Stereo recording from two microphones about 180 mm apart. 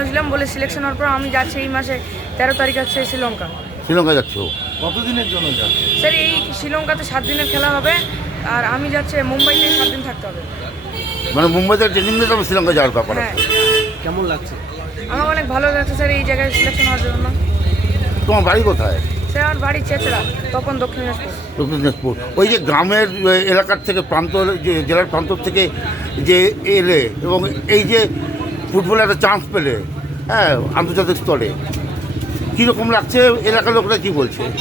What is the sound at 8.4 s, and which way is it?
Speech, centre (ahead or behind).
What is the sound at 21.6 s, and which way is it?
A man's voice, 15° left (ahead or behind).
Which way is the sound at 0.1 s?
5° left (ahead or behind).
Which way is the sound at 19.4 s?
5° left (ahead or behind).